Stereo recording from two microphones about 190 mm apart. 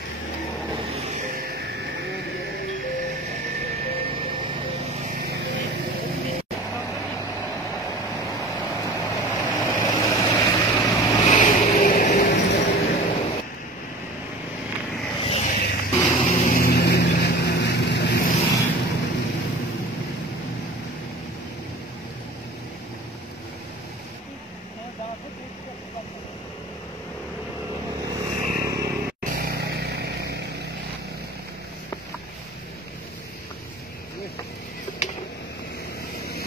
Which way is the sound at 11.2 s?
40° left (ahead or behind).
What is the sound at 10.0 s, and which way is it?
Vehicle, 15° left (ahead or behind).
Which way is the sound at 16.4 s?
50° left (ahead or behind).